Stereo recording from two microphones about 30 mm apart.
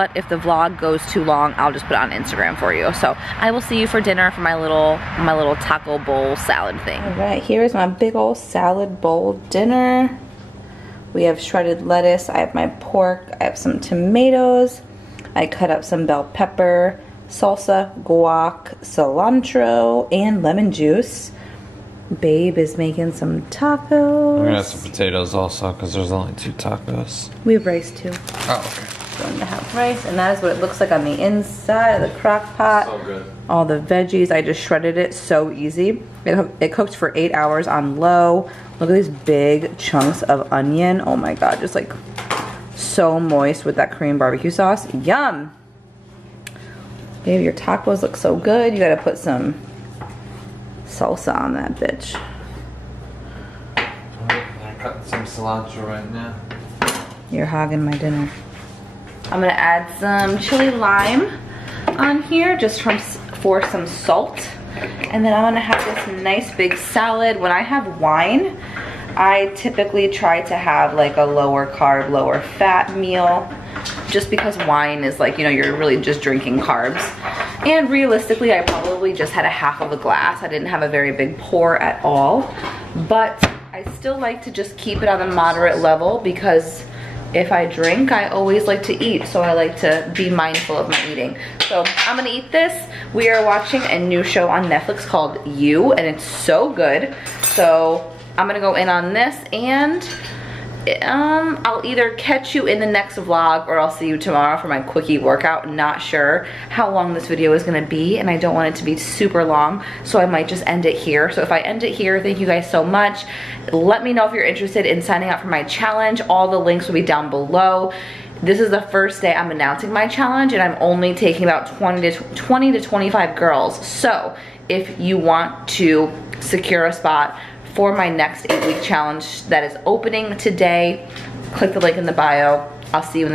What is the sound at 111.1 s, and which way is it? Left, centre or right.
A woman's voice, centre.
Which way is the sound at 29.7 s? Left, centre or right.
Centre.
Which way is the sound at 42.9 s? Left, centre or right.
Centre.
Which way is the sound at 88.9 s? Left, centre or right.
Centre.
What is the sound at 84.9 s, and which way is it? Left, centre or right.
Speech, centre.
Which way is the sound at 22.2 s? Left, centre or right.
Centre.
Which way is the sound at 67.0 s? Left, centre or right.
Centre.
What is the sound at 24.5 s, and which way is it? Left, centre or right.
Speech, right.